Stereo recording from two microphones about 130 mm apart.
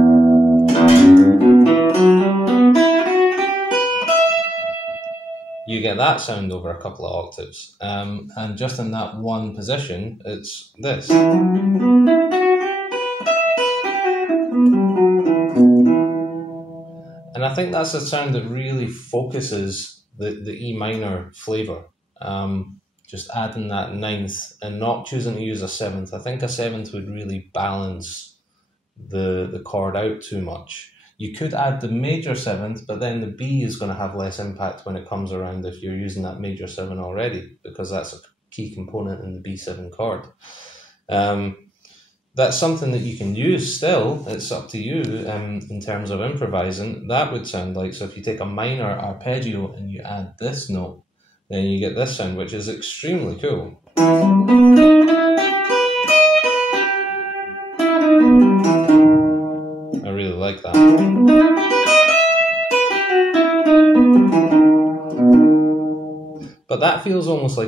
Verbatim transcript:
You get that sound over a couple of octaves, um, and just in that one position, it's this. And I think that's a sound that really focuses the, the E minor flavour. Um, just adding that ninth and not choosing to use a seventh. I think a seventh would really balance the, the chord out too much. You could add the major seventh, but then the B is going to have less impact when it comes around if you're using that major seven already, because that's a key component in the B seven chord. Um, that's something that you can use still. It's up to you um, in terms of improvising. That would sound like, so if you take a minor arpeggio and you add this note, then you get this sound, which is extremely cool. I really like that. But that feels almost like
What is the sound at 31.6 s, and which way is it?
Speech, 45° left (ahead or behind).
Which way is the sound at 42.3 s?
40° left (ahead or behind).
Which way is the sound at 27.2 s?
60° left (ahead or behind).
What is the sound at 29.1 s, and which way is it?
Speech, 40° left (ahead or behind).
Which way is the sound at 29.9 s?
50° left (ahead or behind).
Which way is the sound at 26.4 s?
45° left (ahead or behind).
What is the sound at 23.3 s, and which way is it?
Speech, 50° left (ahead or behind).